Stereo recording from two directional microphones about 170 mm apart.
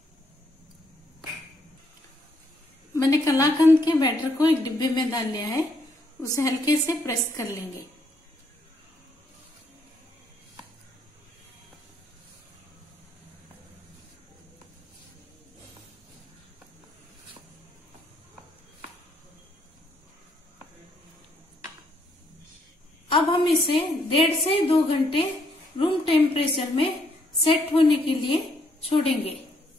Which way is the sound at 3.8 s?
25° left (ahead or behind).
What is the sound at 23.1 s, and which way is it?
A woman's voice, 30° left (ahead or behind).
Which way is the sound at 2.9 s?
20° left (ahead or behind).